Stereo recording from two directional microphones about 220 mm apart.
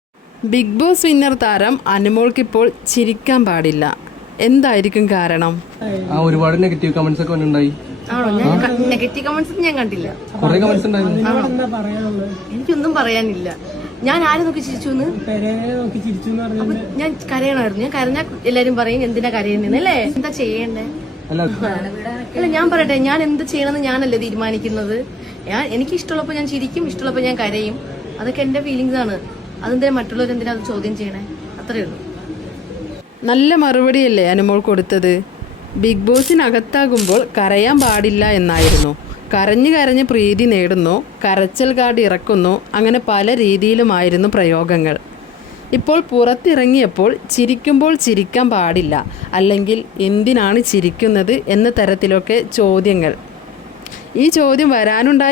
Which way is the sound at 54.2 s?
35° left (ahead or behind).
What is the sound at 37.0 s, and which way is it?
Speech, 30° left (ahead or behind).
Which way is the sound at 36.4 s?
45° left (ahead or behind).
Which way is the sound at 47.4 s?
30° left (ahead or behind).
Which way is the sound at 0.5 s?
35° left (ahead or behind).